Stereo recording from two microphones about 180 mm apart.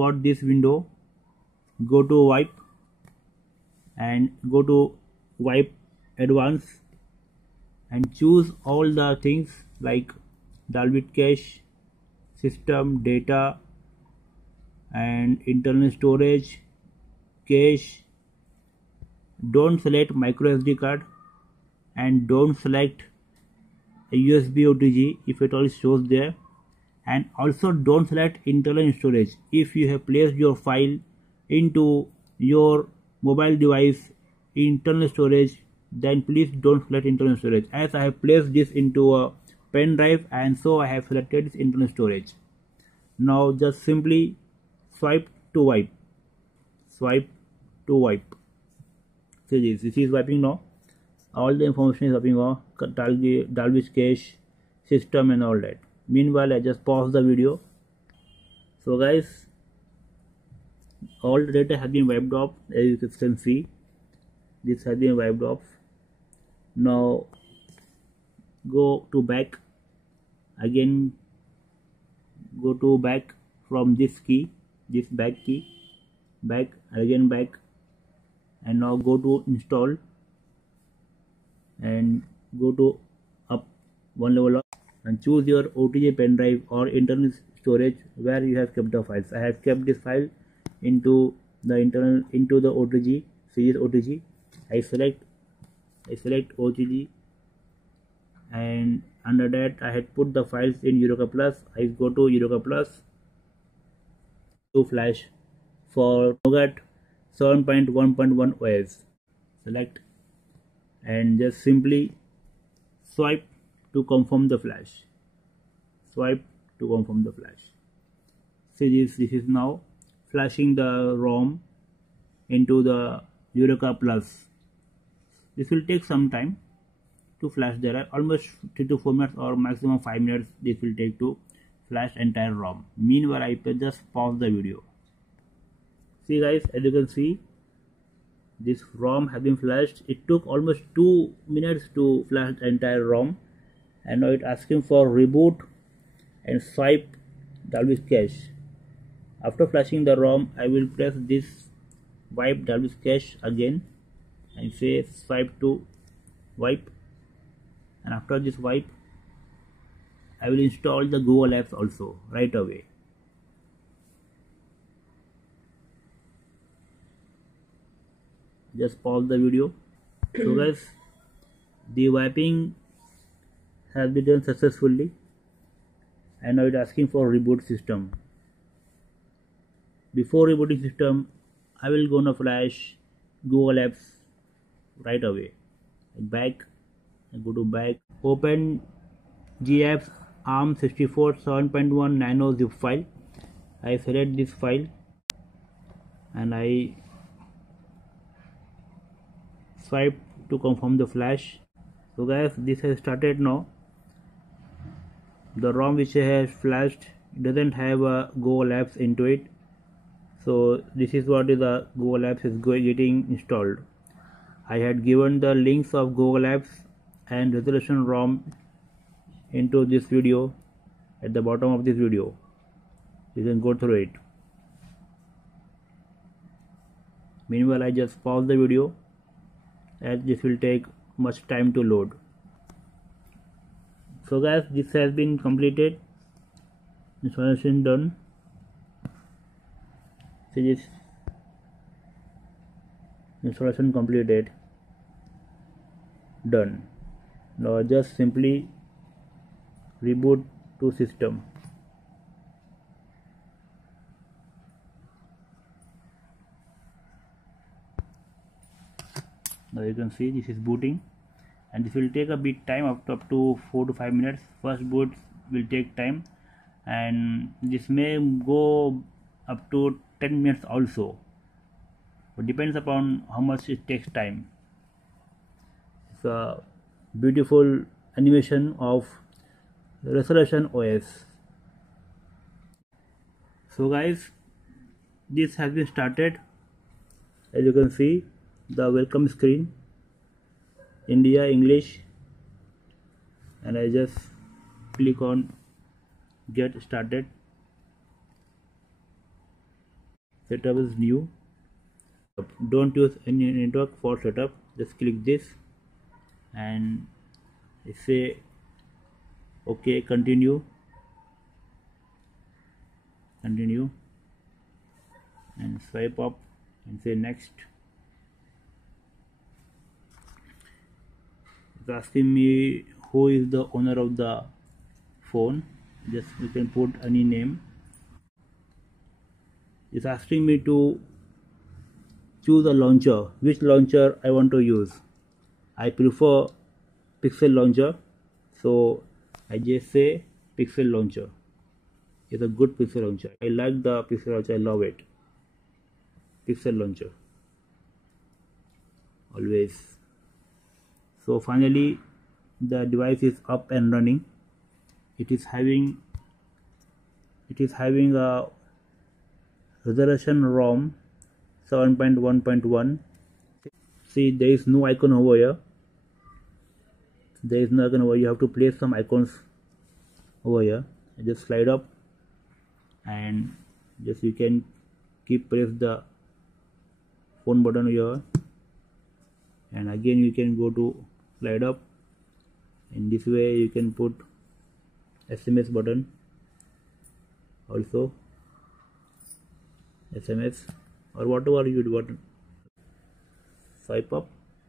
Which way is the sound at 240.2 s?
Centre (ahead or behind).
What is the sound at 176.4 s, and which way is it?
Speech, 10° left (ahead or behind).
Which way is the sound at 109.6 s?
25° left (ahead or behind).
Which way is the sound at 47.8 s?
15° left (ahead or behind).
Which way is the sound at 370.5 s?
15° left (ahead or behind).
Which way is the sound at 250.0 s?
10° left (ahead or behind).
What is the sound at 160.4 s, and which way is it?
Speech, 15° left (ahead or behind).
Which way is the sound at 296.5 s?
5° left (ahead or behind).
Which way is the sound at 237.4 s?
15° right (ahead or behind).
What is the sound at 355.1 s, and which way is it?
Speech, 25° left (ahead or behind).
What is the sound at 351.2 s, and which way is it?
Speech, centre (ahead or behind).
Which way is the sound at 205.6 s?
5° left (ahead or behind).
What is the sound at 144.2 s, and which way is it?
Speech, centre (ahead or behind).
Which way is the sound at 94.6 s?
5° left (ahead or behind).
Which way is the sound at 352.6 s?
15° left (ahead or behind).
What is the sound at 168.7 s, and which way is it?
Speech, 15° left (ahead or behind).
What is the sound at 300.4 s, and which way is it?
Speech, 10° right (ahead or behind).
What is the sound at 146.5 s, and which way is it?
Speech, centre (ahead or behind).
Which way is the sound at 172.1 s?
Centre (ahead or behind).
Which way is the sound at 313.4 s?
5° right (ahead or behind).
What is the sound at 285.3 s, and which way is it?
Speech, 5° left (ahead or behind).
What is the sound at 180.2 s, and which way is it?
Speech, 10° left (ahead or behind).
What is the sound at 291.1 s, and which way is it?
Speech, 15° left (ahead or behind).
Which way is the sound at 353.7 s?
Centre (ahead or behind).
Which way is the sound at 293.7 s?
5° left (ahead or behind).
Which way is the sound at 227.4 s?
5° left (ahead or behind).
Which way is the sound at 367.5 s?
15° left (ahead or behind).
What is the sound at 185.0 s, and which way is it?
Speech, 5° left (ahead or behind).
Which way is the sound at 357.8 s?
5° left (ahead or behind).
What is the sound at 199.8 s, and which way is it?
Speech, centre (ahead or behind).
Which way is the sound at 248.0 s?
10° left (ahead or behind).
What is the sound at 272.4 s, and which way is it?
Speech, centre (ahead or behind).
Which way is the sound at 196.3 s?
Centre (ahead or behind).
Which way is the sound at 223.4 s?
5° left (ahead or behind).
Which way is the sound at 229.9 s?
5° left (ahead or behind).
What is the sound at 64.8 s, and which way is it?
Speech, 15° left (ahead or behind).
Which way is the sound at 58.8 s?
10° left (ahead or behind).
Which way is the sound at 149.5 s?
Centre (ahead or behind).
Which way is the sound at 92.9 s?
15° left (ahead or behind).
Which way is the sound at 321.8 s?
Centre (ahead or behind).